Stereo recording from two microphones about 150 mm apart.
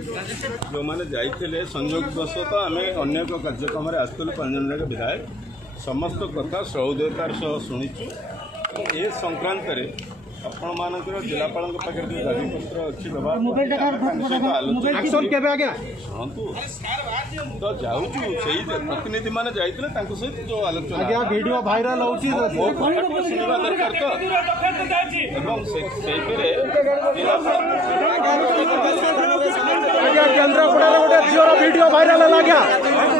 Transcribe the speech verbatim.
जो मैंने जाइए संयोग बशत आम अनेक कार्यक्रम आसलु पांच जन जाक विधायक समस्त कथा सौदेतार सह शुणीचु ए संक्रांत आपण मानकर जिलापाल पाखे जो दाबीपत्र अच्छी शुणु तो जाऊँ से प्रतिनिधि मैंने जाते सहित जो आलोचना वीडियो भाइराल शुणा दरकार तो केन्द्रापड़ा गोटे झीर वीडियो भाइराल है।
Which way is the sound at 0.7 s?
15° left (ahead or behind).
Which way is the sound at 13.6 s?
70° right (ahead or behind).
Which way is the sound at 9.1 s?
15° left (ahead or behind).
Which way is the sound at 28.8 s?
50° right (ahead or behind).